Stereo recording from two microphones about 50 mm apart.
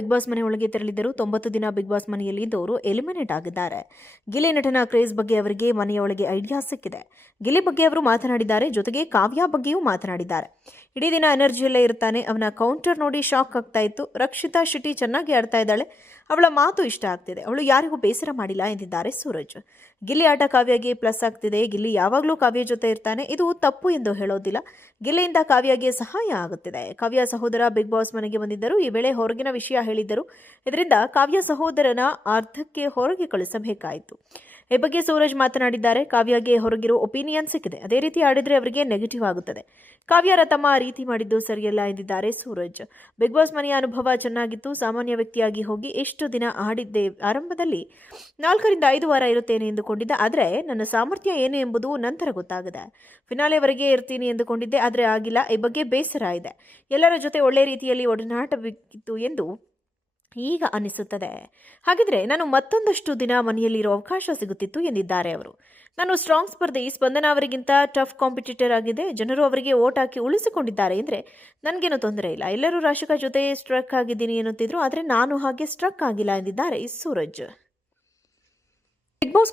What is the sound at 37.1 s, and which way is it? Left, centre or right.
A woman's voice, left.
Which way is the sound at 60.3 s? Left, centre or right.
Left.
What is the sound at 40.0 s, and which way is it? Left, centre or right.
A woman's voice, left.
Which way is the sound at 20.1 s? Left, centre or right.
Left.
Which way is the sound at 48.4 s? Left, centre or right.
Left.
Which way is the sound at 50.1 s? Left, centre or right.
Left.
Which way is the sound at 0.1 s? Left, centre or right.
Left.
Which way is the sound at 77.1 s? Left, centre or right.
Centre.